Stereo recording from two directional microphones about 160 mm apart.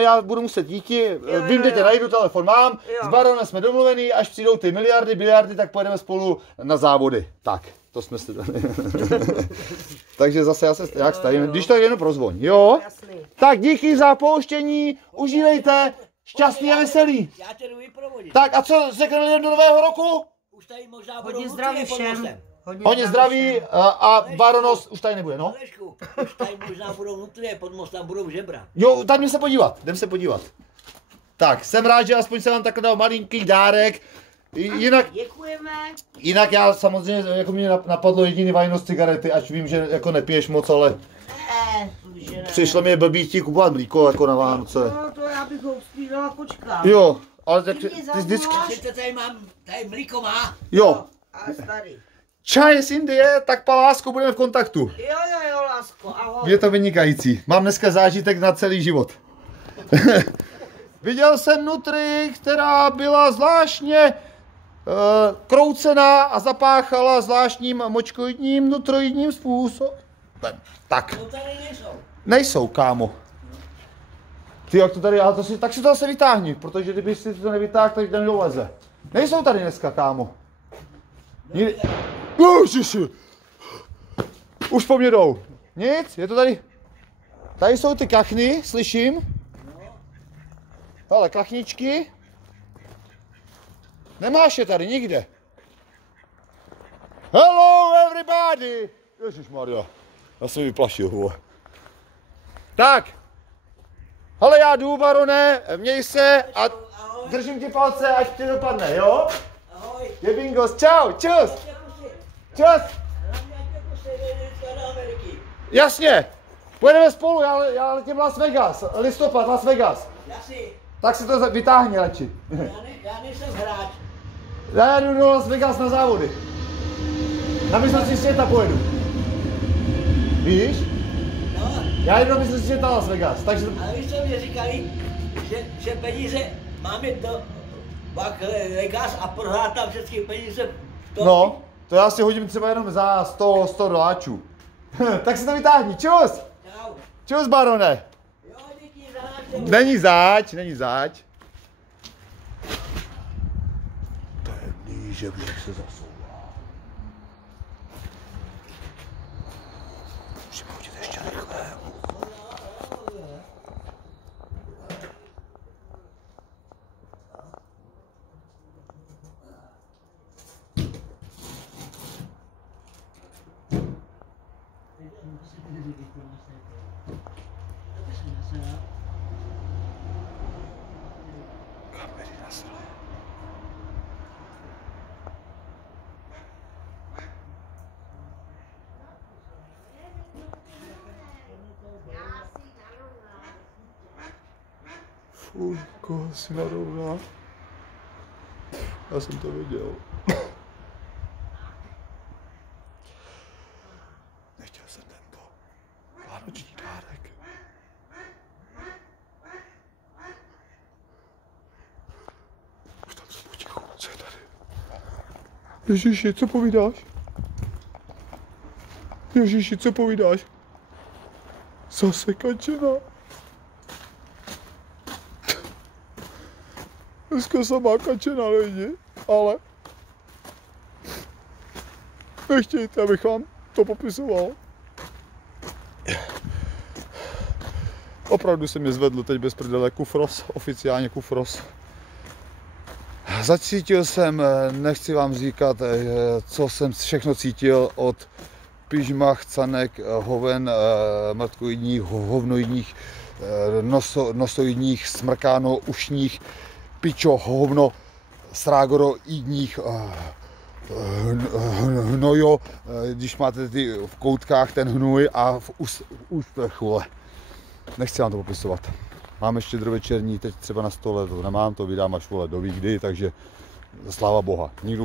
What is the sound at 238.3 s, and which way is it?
Speech, 5° right (ahead or behind).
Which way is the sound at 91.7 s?
60° right (ahead or behind).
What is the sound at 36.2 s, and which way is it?
A man's voice, 35° right (ahead or behind).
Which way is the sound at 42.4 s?
30° right (ahead or behind).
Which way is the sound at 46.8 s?
15° right (ahead or behind).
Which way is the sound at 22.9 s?
30° right (ahead or behind).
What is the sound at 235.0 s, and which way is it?
Vehicle, 10° left (ahead or behind).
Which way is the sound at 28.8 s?
20° right (ahead or behind).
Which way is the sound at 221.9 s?
5° right (ahead or behind).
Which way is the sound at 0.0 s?
15° right (ahead or behind).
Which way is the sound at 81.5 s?
15° right (ahead or behind).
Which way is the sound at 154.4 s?
15° left (ahead or behind).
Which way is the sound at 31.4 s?
55° right (ahead or behind).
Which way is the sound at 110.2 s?
15° left (ahead or behind).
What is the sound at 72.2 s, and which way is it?
Speech, centre (ahead or behind).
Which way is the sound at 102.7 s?
15° right (ahead or behind).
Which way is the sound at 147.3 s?
20° right (ahead or behind).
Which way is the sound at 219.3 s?
55° right (ahead or behind).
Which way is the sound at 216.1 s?
10° right (ahead or behind).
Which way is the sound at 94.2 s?
55° right (ahead or behind).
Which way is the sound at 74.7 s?
Centre (ahead or behind).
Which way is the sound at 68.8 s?
5° right (ahead or behind).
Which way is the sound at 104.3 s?
10° right (ahead or behind).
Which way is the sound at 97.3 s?
30° right (ahead or behind).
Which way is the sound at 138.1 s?
10° right (ahead or behind).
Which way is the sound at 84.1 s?
25° left (ahead or behind).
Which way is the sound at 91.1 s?
65° right (ahead or behind).